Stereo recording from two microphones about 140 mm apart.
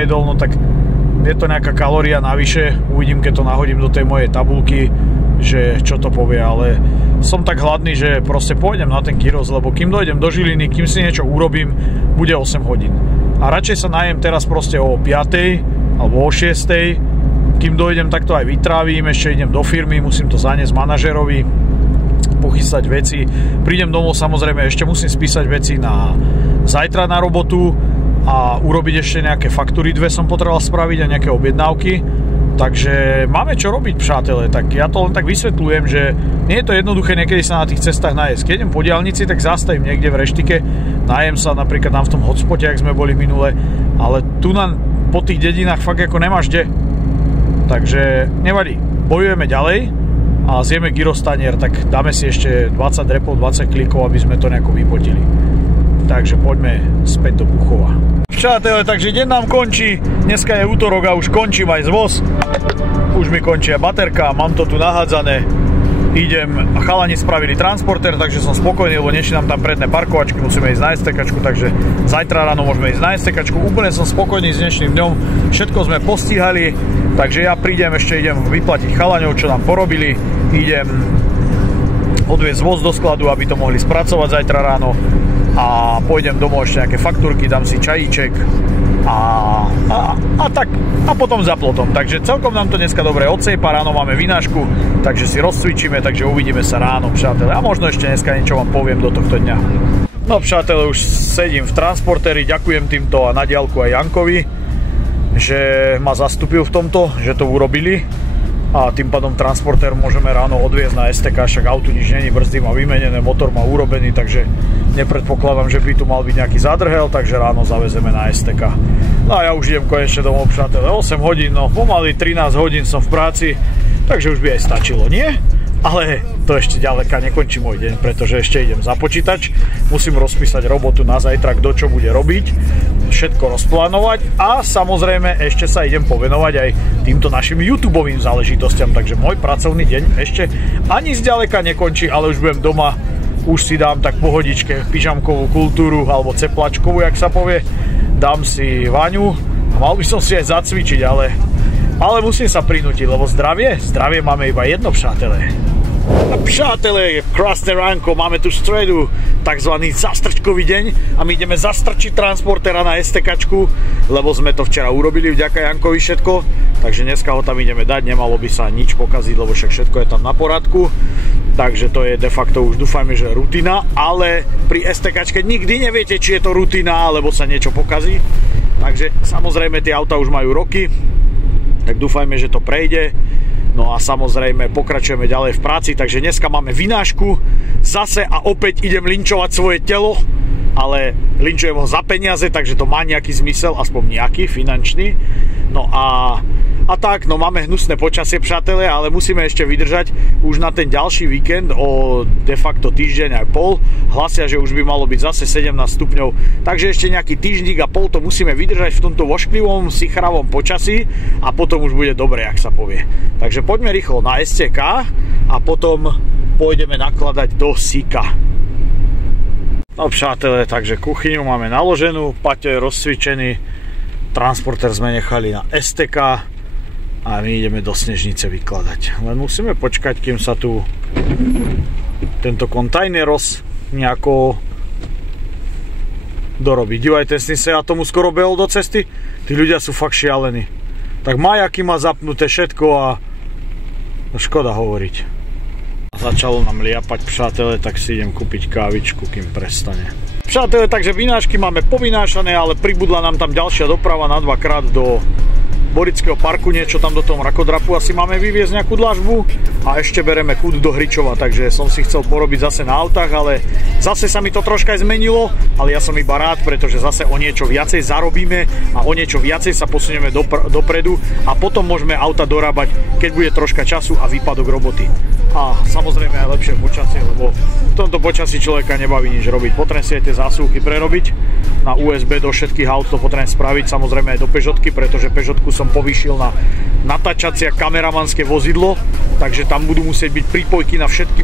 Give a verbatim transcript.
No tak je to nejaká kalória navyše, uvidím, keď to nahodím do tej mojej tabulky, že čo to povie, ale som tak hladný, že proste pôjdem na ten gyros, lebo kým dojdem do Žiliny, kým si niečo urobím, bude osem hodín. A radšej sa najem teraz proste o piatej alebo o šiestej, kým dojdem, tak to aj vytrávim, ešte idem do firmy, musím to zaniesť manažerovi, pochystať veci, prídem domov, samozrejme ešte musím spísať veci na zajtra na robotu a urobiť ešte nejaké faktúry, dve som potreboval spraviť a nejaké objednávky, takže máme čo robiť, přátelé. Tak ja to len tak vysvetľujem, že nie je to jednoduché niekedy sa na tých cestách najesť. Keď idem po diaľnici, tak zastavím niekde v reštike, najem sa napríklad tam v tom hotspote, jak sme boli minule, ale tu na, po tých dedinách fakt ako nemáš kde, takže nevadí, bojujeme ďalej a zjeme gyros tanier, tak dáme si ešte dvadsať repov, dvadsať klikov, aby sme to nejako vypotili. Takže poďme späť do Buchova. Přátelé, takže deň nám končí, dneska je útorok a už končím aj zvoz. Už mi končí aj baterka, mám to tu nahádzané. Idem, chalani spravili transporter, takže som spokojný, lebo nešli nám tam predné parkovačky, musíme ísť na es té kačku, takže zajtra ráno môžeme ísť na es té kačku. Úplne som spokojný s dnešným dňom, všetko sme postíhali, takže ja prídem, ešte idem vyplatiť chalaňov, čo nám porobili, idem odviezť voz do skladu, aby to mohli spracovať zajtra ráno a pôjdem domov ešte nejaké faktúrky, dám si čajíček a, a, a tak a potom za plotom. Takže celkom nám to dneska dobre odsejpa, ráno máme vynášku, takže si rozcvičíme, takže uvidíme sa ráno, přátelé, a možno ešte dneska niečo vám poviem do tohto dňa. No přátelé, už sedím v transportéri, ďakujem týmto a na diaľku aj Jankovi, že ma zastúpil v tomto, že to urobili a tým pádom transportér môžeme ráno odviezť na es té ká, však autu nič není, brzdy má vymenené, motor má urobený, takže nepredpokladám, že by tu mal byť nejaký zadrhel, takže ráno zavezeme na es té ká. No a ja už idem konečne domov, přátelé, osem hodín, no pomaly trinásť hodín som v práci, takže už by aj stačilo, nie? Ale to ešte ďaleka nekončí môj deň, pretože ešte idem za počítač, musím rozpísať robotu na zajtra, kto čo bude robiť, všetko rozplánovať a samozrejme ešte sa idem povenovať aj týmto našim YouTubeovým záležitostiam, takže môj pracovný deň ešte ani zďaleka nekončí, ale už budem doma, už si dám tak pohodičke pyžamkovú kultúru alebo ceplačkovú, jak sa povie, dám si vaňu a mal by som si aj zacvičiť, ale, ale musím sa prinútiť, lebo zdravie, zdravie máme iba jedno, přátelé. A přátelé, krásne ránko, máme tu stredu, takzvaný zastrčkový deň a my ideme zastrčiť transportéra na es té kačku, lebo sme to včera urobili vďaka Jankovi všetko, takže dneska ho tam ideme dať, nemalo by sa nič pokaziť, lebo však všetko je tam na poradku, takže to je de facto už dúfajme, že rutina, ale pri es té kačke nikdy neviete, či je to rutina, alebo sa niečo pokazí, takže samozrejme tie auta už majú roky, tak dúfajme, že to prejde. No a samozrejme pokračujeme ďalej v práci, takže dneska máme vynášku zase a opäť idem linčovať svoje telo, ale linčujem ho za peniaze, takže to má nejaký zmysel, aspoň nejaký finančný. No a, a tak, no máme hnusné počasie, přátelé, ale musíme ešte vydržať už na ten ďalší víkend o de facto týždeň aj pol. Hlasia, že už by malo byť zase sedemnásť stupňov, takže ešte nejaký týždník a pol to musíme vydržať v tomto vošklivom, sichravom počasí a potom už bude dobre, jak sa povie. Takže poďme rýchlo na es té ká a potom pôjdeme nakladať do Sika. No přátelé, takže kuchyňu máme naloženú, Paťo je rozcvičený, transportér sme nechali na es té ká a my ideme do Snežnice vykladať. Len musíme počkať, kým sa tu tento kontajner roz nejako dorobí. Dívajte si sa, ja tomu skoro behol do cesty. Tí ľudia sú fakt šialení. Tak majaky má zapnuté všetko a škoda hovoriť. Začalo nám liapať, přátelé, tak si idem kúpiť kávičku, kým prestane. Přátelé, takže vynášky máme povynášané, ale pribudla nám tam ďalšia doprava na dvakrát do Borického parku, niečo tam do toho mrakodrapu asi máme vyviezť nejakú dlažbu a ešte bereme chud do Hričova, takže som si chcel porobiť zase na autách, ale zase sa mi to troška aj zmenilo, ale ja som iba rád, pretože zase o niečo viacej zarobíme a o niečo viacej sa posunieme dopr dopredu a potom môžeme auta dorábať, keď bude troška času a výpadok roboty. A samozrejme aj lepšie počasie, lebo v tomto počasí človeka nebaví nič robiť. Potrebujem si aj tie zásuvky prerobiť na ú es bé do všetkých aut, to potrebujem spraviť, samozrejme aj do Peugeotky, pretože Peugeotku som povýšil na natáčacie kameramanské vozidlo, takže tam budú musieť byť prípojky na všetky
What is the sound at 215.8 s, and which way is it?
Speech, 45° left (ahead or behind).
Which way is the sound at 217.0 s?
25° left (ahead or behind).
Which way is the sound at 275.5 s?
20° left (ahead or behind).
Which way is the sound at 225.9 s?
20° left (ahead or behind).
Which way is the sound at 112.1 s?
15° left (ahead or behind).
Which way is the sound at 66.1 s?
15° left (ahead or behind).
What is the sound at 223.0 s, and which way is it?
Speech, 15° left (ahead or behind).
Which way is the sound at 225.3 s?
45° left (ahead or behind).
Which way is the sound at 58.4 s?
25° left (ahead or behind).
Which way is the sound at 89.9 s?
20° left (ahead or behind).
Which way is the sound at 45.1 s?
Centre (ahead or behind).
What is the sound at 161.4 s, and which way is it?
Speech, 10° left (ahead or behind).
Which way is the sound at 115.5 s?
10° left (ahead or behind).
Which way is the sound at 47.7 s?
5° left (ahead or behind).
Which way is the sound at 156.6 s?
20° left (ahead or behind).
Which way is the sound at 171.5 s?
10° left (ahead or behind).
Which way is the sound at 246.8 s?
15° left (ahead or behind).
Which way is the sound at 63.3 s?
10° left (ahead or behind).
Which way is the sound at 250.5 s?
10° left (ahead or behind).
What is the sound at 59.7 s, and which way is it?
Speech, 15° left (ahead or behind).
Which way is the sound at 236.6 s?
20° left (ahead or behind).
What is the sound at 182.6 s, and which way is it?
Speech, 10° left (ahead or behind).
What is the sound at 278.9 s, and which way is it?
Speech, centre (ahead or behind).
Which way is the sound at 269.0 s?
10° left (ahead or behind).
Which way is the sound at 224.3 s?
20° left (ahead or behind).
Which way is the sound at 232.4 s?
15° left (ahead or behind).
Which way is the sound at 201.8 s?
20° left (ahead or behind).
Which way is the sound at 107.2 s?
15° left (ahead or behind).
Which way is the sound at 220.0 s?
10° left (ahead or behind).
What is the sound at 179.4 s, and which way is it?
Speech, 15° left (ahead or behind).